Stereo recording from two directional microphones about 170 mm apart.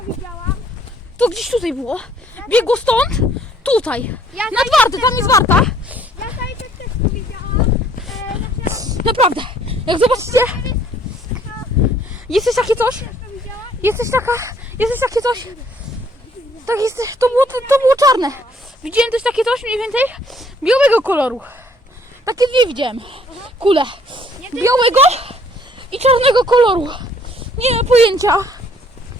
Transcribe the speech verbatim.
Widziałam. To gdzieś tutaj było. Biegło stąd, tutaj. Ja nad Wartę, tam jest Warta. Ja tutaj też też widziałam. E, znaczy... Naprawdę. Jak zobaczycie, jesteś takie coś. Jesteś taka, jesteś takie coś. Tak jest, to było, to było czarne. Widziałem też takie coś mniej więcej białego koloru. Takie dwie widziałem. Kule. Białego i czarnego koloru. Nie mam pojęcia.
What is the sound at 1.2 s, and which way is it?
Speech, centre (ahead or behind).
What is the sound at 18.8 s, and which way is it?
Speech, 10° right (ahead or behind).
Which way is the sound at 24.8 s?
35° right (ahead or behind).